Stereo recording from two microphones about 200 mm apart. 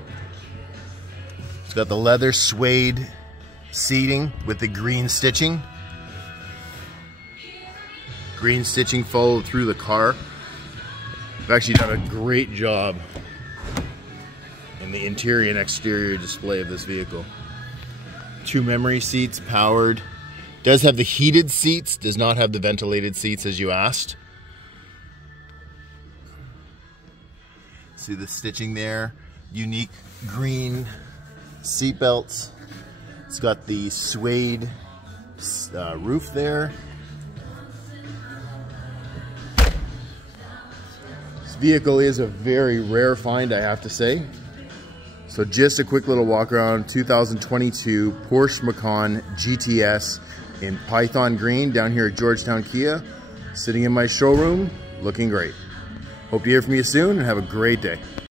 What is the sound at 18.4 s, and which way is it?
Speech, 30° right (ahead or behind).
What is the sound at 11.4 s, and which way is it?
Speech, 20° right (ahead or behind).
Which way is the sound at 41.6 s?
20° right (ahead or behind).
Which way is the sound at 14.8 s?
30° right (ahead or behind).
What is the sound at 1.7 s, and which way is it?
Speech, 25° right (ahead or behind).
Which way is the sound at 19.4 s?
35° right (ahead or behind).